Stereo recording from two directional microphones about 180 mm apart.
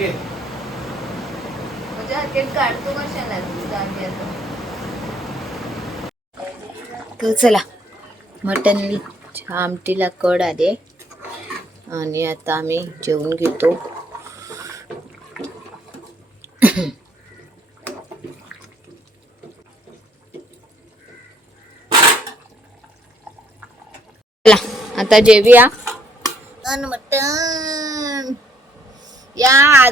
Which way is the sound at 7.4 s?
Centre (ahead or behind).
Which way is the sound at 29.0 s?
20° right (ahead or behind).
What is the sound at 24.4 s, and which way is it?
Speech, 5° left (ahead or behind).